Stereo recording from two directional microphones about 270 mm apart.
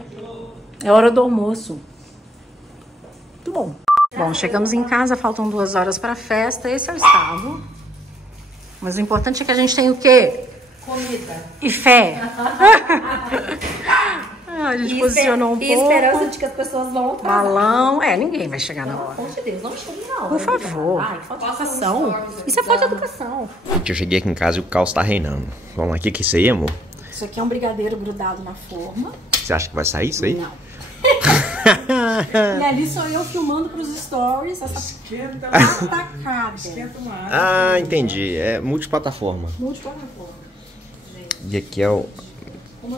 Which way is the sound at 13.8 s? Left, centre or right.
Centre.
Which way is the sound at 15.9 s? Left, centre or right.
Right.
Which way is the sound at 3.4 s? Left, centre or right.
Centre.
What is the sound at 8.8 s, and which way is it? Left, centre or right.
Speech, centre.